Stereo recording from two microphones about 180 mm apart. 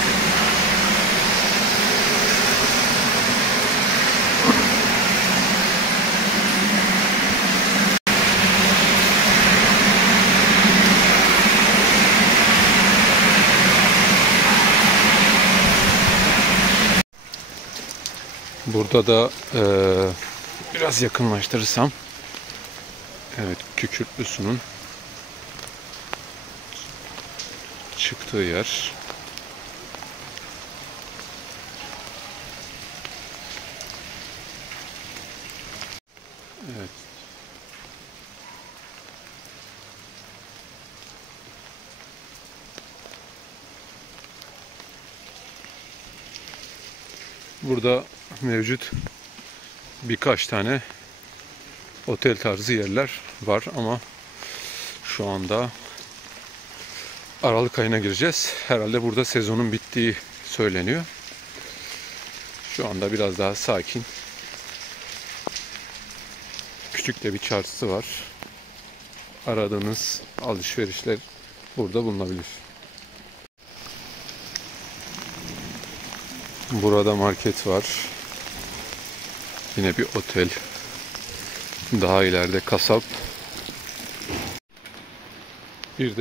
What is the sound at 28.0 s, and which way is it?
Speech, centre (ahead or behind).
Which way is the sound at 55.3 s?
10° left (ahead or behind).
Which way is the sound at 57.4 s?
15° left (ahead or behind).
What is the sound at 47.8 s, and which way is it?
Speech, 15° left (ahead or behind).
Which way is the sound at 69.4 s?
10° left (ahead or behind).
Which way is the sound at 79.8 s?
5° left (ahead or behind).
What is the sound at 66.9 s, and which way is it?
Speech, 10° left (ahead or behind).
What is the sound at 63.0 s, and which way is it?
Speech, 10° left (ahead or behind).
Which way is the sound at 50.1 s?
10° left (ahead or behind).